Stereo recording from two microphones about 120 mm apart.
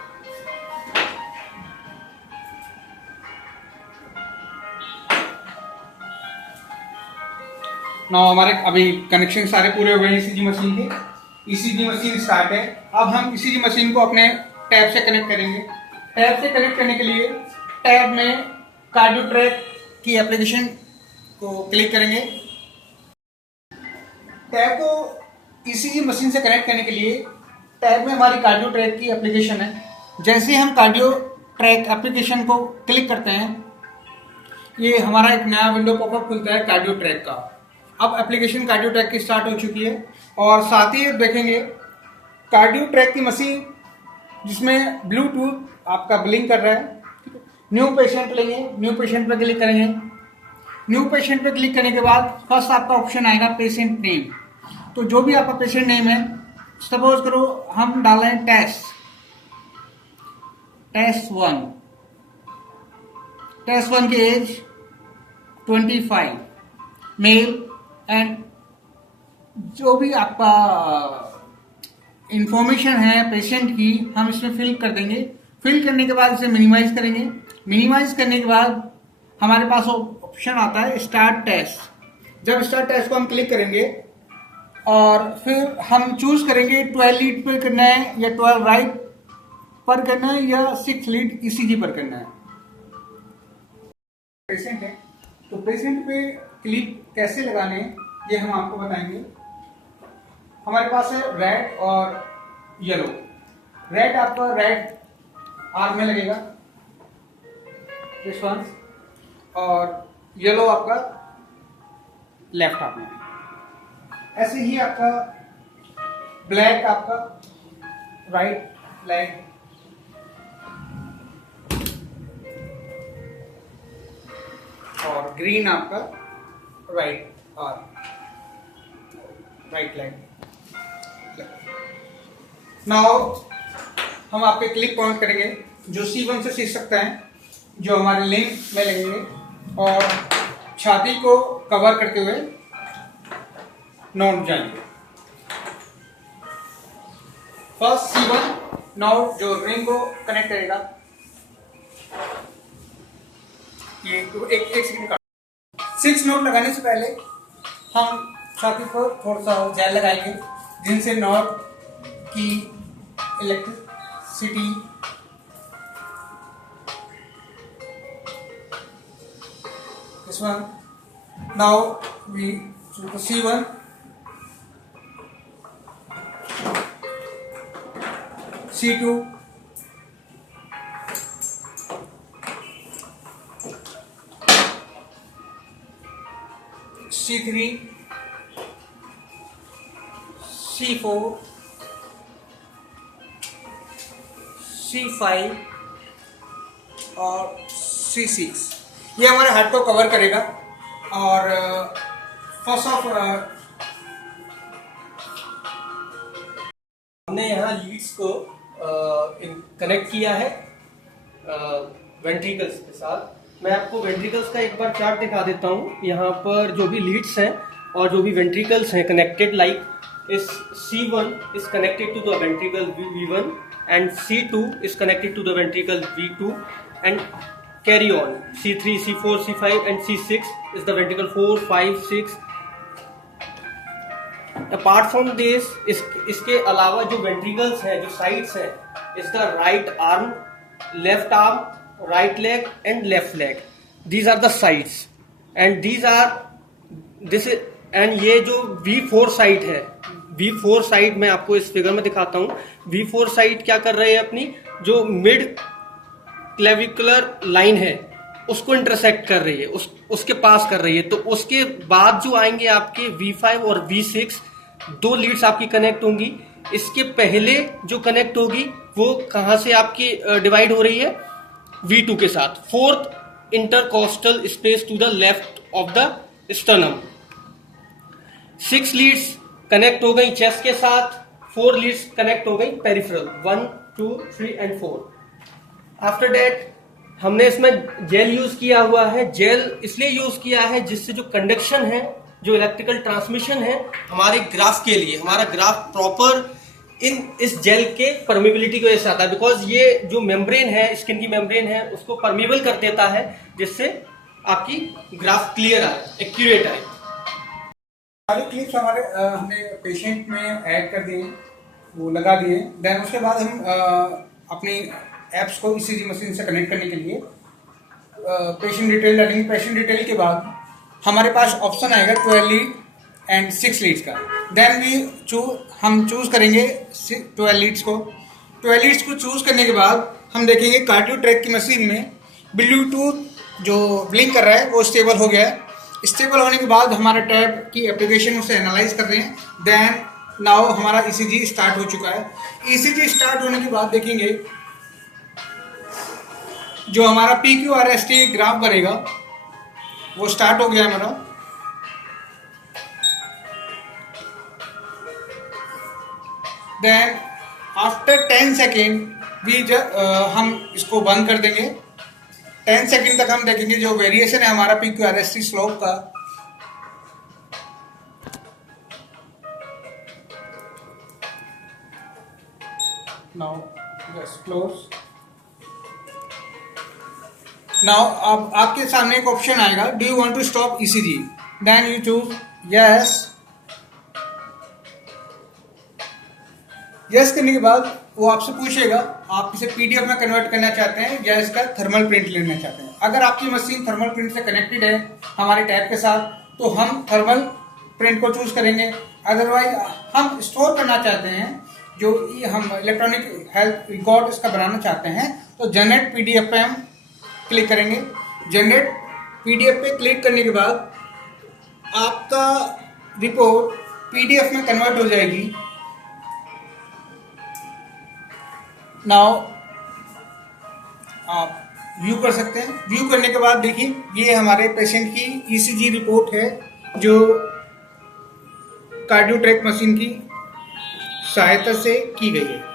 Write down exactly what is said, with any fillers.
ना हमारे अभी कनेक्शन सारे पूरे हो गए ईसीजी मशीन के। ईसीजी मशीन स्टार्ट है। अब हम ईसीजी मशीन को अपने टैब से कनेक्ट करेंगे। टैब से कनेक्ट करने के लिए टैब में कार्डियो ट्रैक की एप्लीकेशन को क्लिक करेंगे। टैब को ईसीजी मशीन से कनेक्ट करने के लिए टैब में हमारी कार्डियो ट्रैक की एप्लीकेशन है। जैसे हम कार्डियो ट्रैक एप्लीकेशन को क्लिक करते हैं, ये हमारा एक नया विंडो पॉपअप खुलता है कार्डियो ट्रैक का। अब एप्लीकेशन कार्डियो ट्रैक की स्टार्ट हो चुकी है और साथ ही देखेंगे कार्डियो ट्रैक की मशीन जिसमें ब्लूटूथ आपका ब्लिंक कर रहा है। न्यू पेशेंट लेंगे, न्यू पेशेंट पर क्लिक करेंगे। न्यू पेशेंट पर क्लिक करने के बाद फर्स्ट आपका ऑप्शन आएगा पेशेंट नेम। तो जो भी आपका पेशेंट नेम है, सपोज करो हम डालें test test one. Test one की as twenty five, mail, and जो भी आपका इंफॉर्मेशन है पेशेंट की हम इसमें फिल कर देंगे। फिल करने के बाद इसे मिनिमाइज करेंगे। मिनिमाइज करने के बाद हमारे पास ऑप्शन आता है स्टार्ट टेस्ट। जब स्टार्ट टेस्ट को हम क्लिक करेंगे और फिर हम चूज करेंगे ट्वेल्व लीड पर करना है या ट्वेल्व राइट पर करना है या सिक्स लीड ईसीजी पर करना है। पेशेंट है तो पेशेंट पे क्लिप कैसे लगाने ये हम आपको बताएंगे। हमारे पास है रेड और येलो। रेड आपका रेड आर्म में लगेगा दिस वन, और येलो आपका लेफ्ट हाथ में। ऐसे ही आपका ब्लैक आपका राइट लेग, और ग्रीन आपका right arm, right leg. Now हम आपके क्लिक पॉइंट करेंगे जो सी वन से सीख सकते हैं, जो हमारे लिंक में लगेंगे और छाती को कवर करते हुए नॉट जाएंगे। फर्स्ट सी वन नाउ जो रिंग को कनेक्ट करेगा, ये एक एक सेकंड का सिक्स नोट लगाने से पहले हम छाती पर थोड़ा सा जेल लगाएंगे जिनसे नॉट की electricity this one. Now we to C one. C to, C three, C four, C five और सी सिक्स। ये हमारे हार्ट को कवर करेगा। और फर्स्ट ऑफ हमने यहाँ लीड्स को कनेक्ट किया है वेंट्रिकल्स के साथ। मैं आपको वेंट्रिकल्स का एक बार चार्ट दिखा देता हूँ। यहाँ पर जो भी लीड्स हैं और जो भी वेंट्रिकल्स हैं कनेक्टेड, लाइक इस सी one is connected to the ventricle we one and C two is connected to the ventricle V two and carry on. C three, C four, C five and C six is the ventricle four, five, six apart from this, इस, इसके अलावा जो ventricles हैं, जो sides हैं, इसका right arm, left arm, right leg and left leg, these are the sides and these are this is and ये जो V फोर साइड है, V फोर साइड मैं आपको इस फिगर में दिखाता हूँ। V फोर साइड क्या कर रहे हैं, अपनी जो मिड क्लेविकुलर लाइन है उसको इंटरसेक्ट कर रही है, उस उसके पास कर रही है। तो उसके बाद जो आएंगे आपके V फाइव और V सिक्स, दो लीड्स आपकी कनेक्ट होंगी। इसके पहले जो कनेक्ट होगी वो कहाँ से आपकी डिवाइड हो रही है, V टू के साथ, fourth intercostal space to the left of the sternum. Six leads connect हो गई चेस्ट के साथ, फोर लीड्स कनेक्ट हो गई peripheral, one two three and four. After that हमने इसमें जेल यूज किया हुआ है। जेल इसलिए यूज किया है जिससे जो कंडक्शन है, जो इलेक्ट्रिकल ट्रांसमिशन है हमारे ग्राफ के लिए, हमारा ग्राफ प्रॉपर इन इस जेल के परमिबिलिटी की वजह से आता है। बिकॉज ये जो मेम्ब्रेन है, स्किन की मेम्ब्रेन है, उसको परमिबल कर देता है जिससे आपकी ग्राफ क्लियर आए, एक्यूरेट आए। सारे क्लिप्स हमारे आ, हमने पेशेंट में ऐड कर दिए, वो लगा दिए। देन उसके बाद हम आ, अपनी एप्स को ईसीजी मशीन से कनेक्ट करने के लिए पेशेंट डिटेल डालेंगे। पेशेंट डिटेल के बाद हमारे पास ऑप्शन आएगा twelve lead and six Leeds का। देन वी चू हम चूज करेंगे ट्वेल्व लीड्स को। ट्वेल्व लीड्स को चूज करने के बाद हम देखेंगे कार्डियो ट्रैक की मशीन में ब्लूटूथ जो ब्लिंक कर रहा है वो स्टेबल हो गया है। स्टेबल होने के बाद हमारा टैब की एप्लीकेशन उसे एनालाइज कर रहे हैं। देन नाउ हमारा ईसीजी स्टार्ट हो चुका है। ईसीजी स्टार्ट होने के बाद देखेंगे जो हमारा P Q R S T graph बनेगा वो स्टार्ट हो गया हमारा। Then after ten second we हम इसको बंद कर देंगे। टेन सेकेंड तक हम देखेंगे जो वेरिएशन है हमारा P Q R S T slope का। Now just close. नाउ अब आपके सामने एक ऑप्शन आएगा, do you want to stop ECG. Then you choose yes. Yes करने के बाद वो आपसे पूछेगा आप इसे पीडीएफ में कन्वर्ट करना चाहते हैं या इसका थर्मल प्रिंट लेना चाहते हैं। अगर आपकी मशीन थर्मल प्रिंट से कनेक्टेड है हमारे टैब के साथ तो हम थर्मल प्रिंट को चूज करेंगे। अदरवाइज हम स्टोर करना चाहते हैं, जो हम इलेक्ट्रॉनिक हेल्थ रिकॉर्ड इसका बनाना चाहते हैं, तो जनरेट पीडीएफ पे हम क्लिक करेंगे। जनरेट पीडीएफ पे क्लिक करने के बाद आपका रिपोर्ट पीडीएफ में कन्वर्ट हो जाएगी। नाउ आप व्यू कर सकते हैं। व्यू करने के बाद देखिए ये हमारे पेशेंट की ईसीजी रिपोर्ट है जो कार्डियो ट्रैक मशीन की सहायता से की गई है।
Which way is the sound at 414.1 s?
90° right.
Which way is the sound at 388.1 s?
90° right.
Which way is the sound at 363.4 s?
80° right.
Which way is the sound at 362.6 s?
90° right.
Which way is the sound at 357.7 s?
70° right (ahead or behind).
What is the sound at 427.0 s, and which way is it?
A man's voice, centre (ahead or behind).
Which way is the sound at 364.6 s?
85° right.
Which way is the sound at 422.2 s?
90° right.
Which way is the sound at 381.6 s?
90° right.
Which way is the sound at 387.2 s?
90° right.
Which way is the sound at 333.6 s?
85° right.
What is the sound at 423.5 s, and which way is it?
Speech, 50° right (ahead or behind).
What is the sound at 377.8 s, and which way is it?
Speech, 65° right (ahead or behind).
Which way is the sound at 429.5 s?
Centre (ahead or behind).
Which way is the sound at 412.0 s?
Centre (ahead or behind).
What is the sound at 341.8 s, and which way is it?
A woman's voice, 90° right.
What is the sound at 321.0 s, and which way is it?
Speech, 90° right.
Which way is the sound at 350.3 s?
65° right (ahead or behind).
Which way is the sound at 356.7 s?
90° right.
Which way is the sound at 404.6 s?
90° right.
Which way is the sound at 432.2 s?
5° left (ahead or behind).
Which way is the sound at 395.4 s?
90° right.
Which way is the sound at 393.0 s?
90° right.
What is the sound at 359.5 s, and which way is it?
Speech, 65° right (ahead or behind).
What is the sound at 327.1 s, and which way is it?
Speech, 75° right (ahead or behind).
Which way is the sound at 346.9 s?
50° right (ahead or behind).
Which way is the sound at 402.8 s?
90° right.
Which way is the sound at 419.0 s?
85° right.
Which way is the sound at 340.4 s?
80° right.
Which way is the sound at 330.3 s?
65° right (ahead or behind).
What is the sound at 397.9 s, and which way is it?
Speech, 90° right.